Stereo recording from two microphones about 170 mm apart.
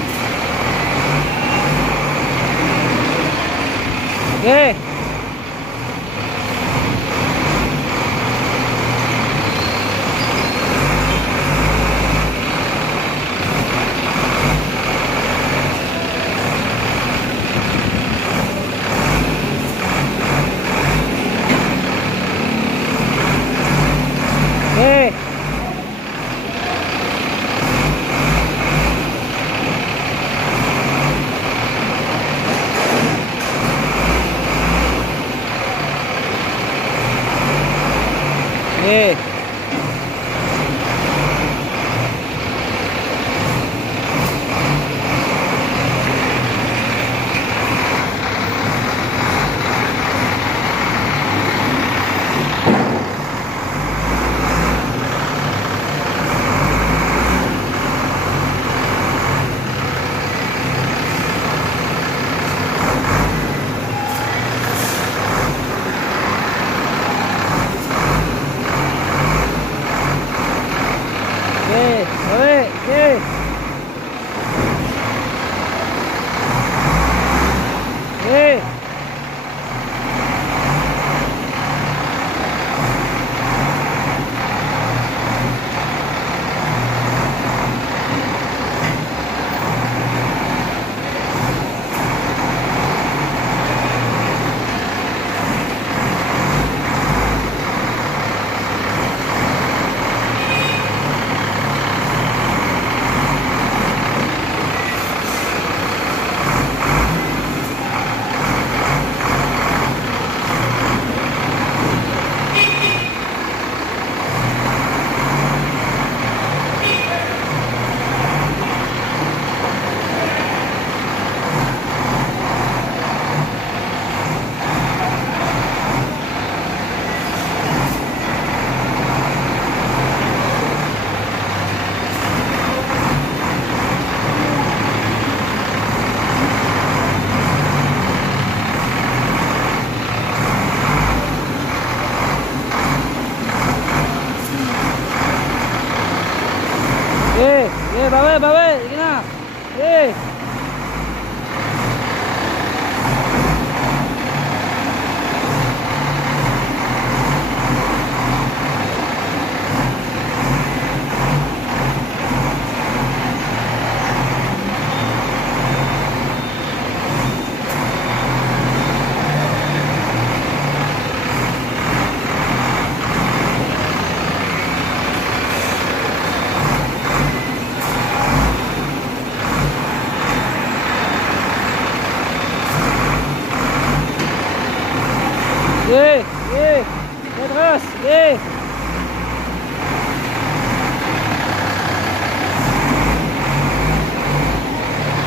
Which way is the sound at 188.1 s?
40° left (ahead or behind).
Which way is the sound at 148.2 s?
35° left (ahead or behind).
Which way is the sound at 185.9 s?
35° left (ahead or behind).